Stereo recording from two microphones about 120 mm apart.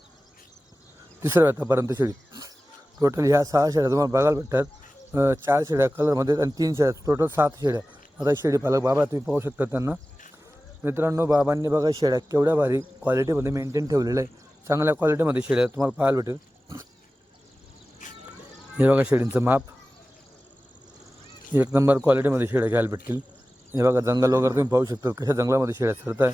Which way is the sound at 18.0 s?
90° left.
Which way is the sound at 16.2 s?
30° right (ahead or behind).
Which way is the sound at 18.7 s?
15° right (ahead or behind).